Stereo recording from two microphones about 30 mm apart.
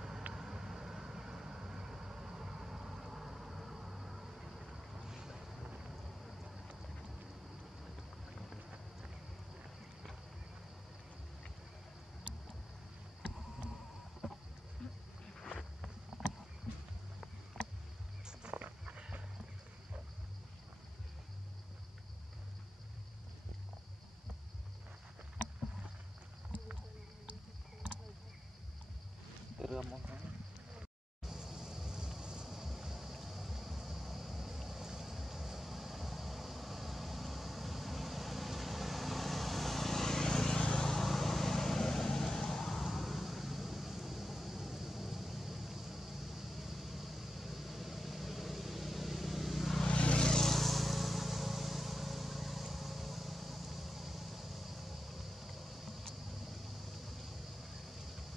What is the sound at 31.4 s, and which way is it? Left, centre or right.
Vehicle, centre.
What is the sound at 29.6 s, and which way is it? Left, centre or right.
Speech, centre.